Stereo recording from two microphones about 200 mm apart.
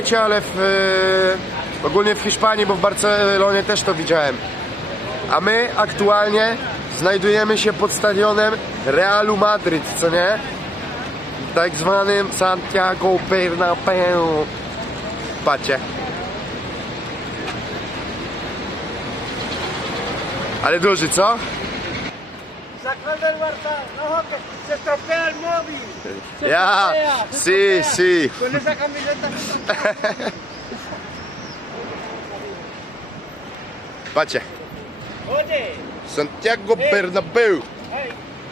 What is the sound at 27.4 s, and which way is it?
Speech, 5° left (ahead or behind).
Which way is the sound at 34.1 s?
5° right (ahead or behind).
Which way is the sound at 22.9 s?
15° left (ahead or behind).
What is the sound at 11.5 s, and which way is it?
Speech, 5° left (ahead or behind).